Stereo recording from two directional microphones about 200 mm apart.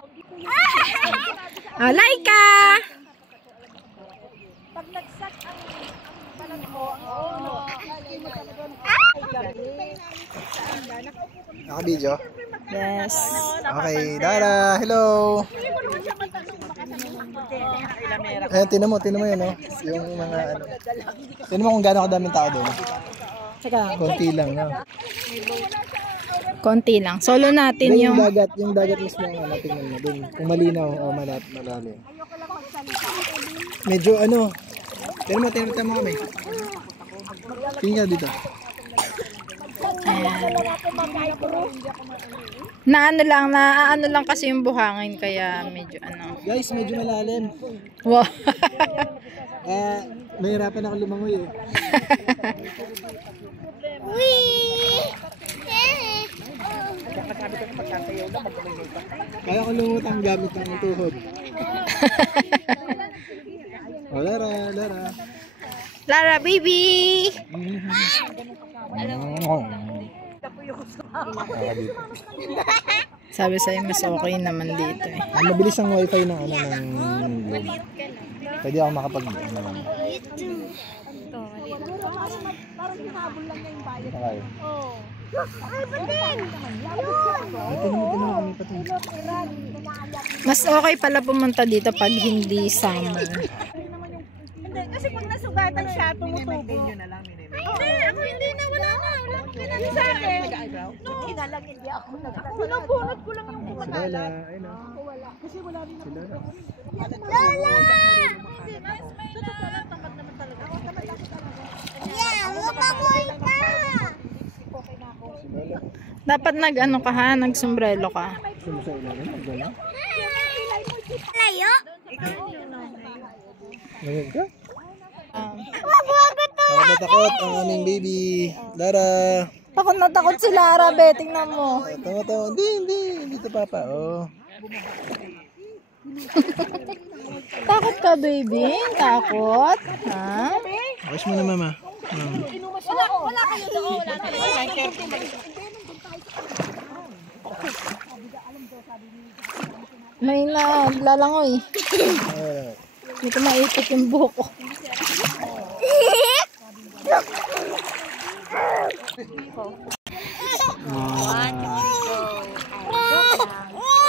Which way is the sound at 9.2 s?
50° left (ahead or behind).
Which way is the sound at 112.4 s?
15° left (ahead or behind).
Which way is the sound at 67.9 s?
50° left (ahead or behind).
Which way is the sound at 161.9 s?
30° left (ahead or behind).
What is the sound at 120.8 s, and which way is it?
Speech, 55° left (ahead or behind).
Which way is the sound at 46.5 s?
25° left (ahead or behind).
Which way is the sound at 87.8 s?
15° left (ahead or behind).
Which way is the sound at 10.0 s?
30° right (ahead or behind).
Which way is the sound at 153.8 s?
20° right (ahead or behind).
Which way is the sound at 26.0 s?
60° left (ahead or behind).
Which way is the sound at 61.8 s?
Centre (ahead or behind).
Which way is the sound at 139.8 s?
50° right (ahead or behind).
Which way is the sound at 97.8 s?
60° left (ahead or behind).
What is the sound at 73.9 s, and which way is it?
Speech, 25° right (ahead or behind).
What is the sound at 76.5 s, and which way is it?
A child's voice, 60° left (ahead or behind).